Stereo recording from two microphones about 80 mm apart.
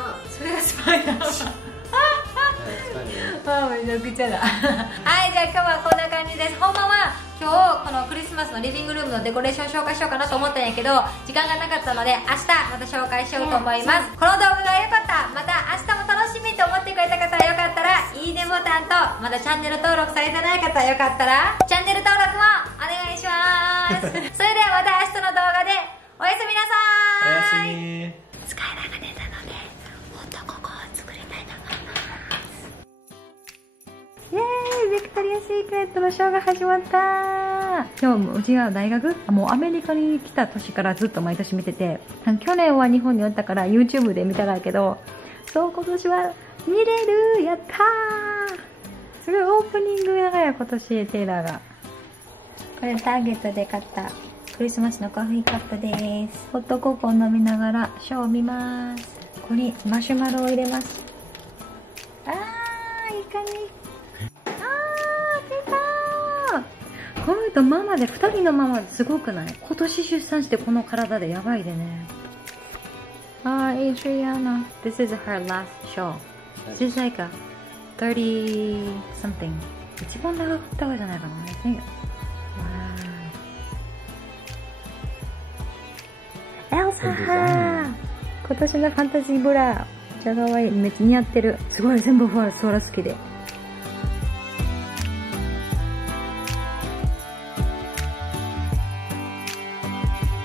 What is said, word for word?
それがスパイダーマンあ、めちゃくちゃだはい、じゃあ今日はこんな感じです。ほんまは今日このクリスマスのリビングルームのデコレーション紹介しようかなと思ったんやけど、時間がなかったので明日また紹介しようと思います。この動画が良かった、また明日も楽しみと思ってくれた方はよかったらいいねボタンと、まだチャンネル登録されてない方はよかったらチャンネル登録もお願いしますそれではまた明日の動画でおやすみなさーい。おやすみ。スカイラーが出たのでホットココアを作りたいと思います。イエーイ、ビクトリアシークレットのショーが始まったー。今日もうちが大学、もうアメリカに来た年からずっと毎年見てて、去年は日本におったから YouTube で見たからけど、そう今年は見れる、やったー。すごいオープニング長や今年テイラーが。これターゲットで買ったクリスマスのコーヒーカップです。ホットココア飲みながらショーを見ます。ここにマシュマロを入れます。あー、いい感じ。この人ママでふたりのママですごくない？今年出産してこの体でやばいでね。あー、エイジリアナ。This is her last show. This is like a thirty something. 一番長かったわじゃないかな。I think. Wow. Elsa! 今年のファンタジーブラ。めっちゃ可愛い。めっちゃ似合ってる。すごい、全部フォアソーラ好きで。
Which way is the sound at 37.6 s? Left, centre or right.
Centre.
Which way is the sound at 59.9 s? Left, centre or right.
Right.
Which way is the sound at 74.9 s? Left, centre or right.
Right.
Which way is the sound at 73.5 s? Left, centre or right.
Centre.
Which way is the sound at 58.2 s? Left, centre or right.
Centre.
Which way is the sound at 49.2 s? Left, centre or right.
Right.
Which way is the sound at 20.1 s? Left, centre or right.
Left.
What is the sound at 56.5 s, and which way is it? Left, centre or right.
Speech, left.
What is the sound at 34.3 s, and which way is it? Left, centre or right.
Music, centre.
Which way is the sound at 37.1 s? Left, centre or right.
Centre.